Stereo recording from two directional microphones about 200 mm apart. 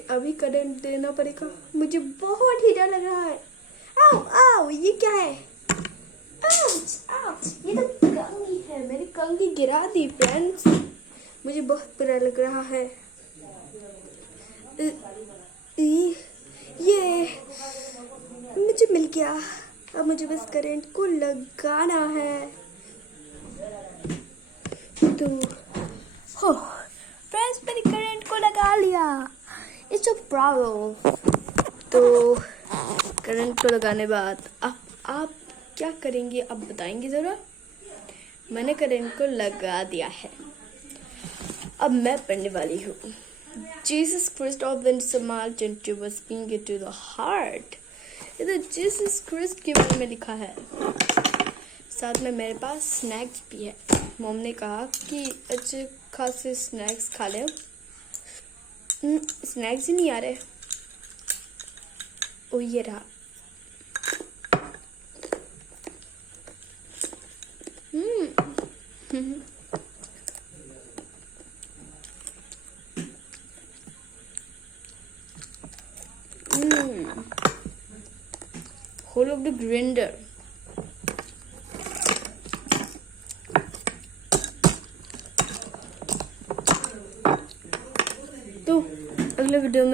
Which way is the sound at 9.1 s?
20° left (ahead or behind).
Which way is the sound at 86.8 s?
30° right (ahead or behind).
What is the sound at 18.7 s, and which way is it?
A woman's voice, 45° left (ahead or behind).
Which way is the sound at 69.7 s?
45° right (ahead or behind).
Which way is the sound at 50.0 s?
Centre (ahead or behind).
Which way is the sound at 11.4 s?
50° left (ahead or behind).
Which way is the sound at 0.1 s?
50° left (ahead or behind).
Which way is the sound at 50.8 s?
35° right (ahead or behind).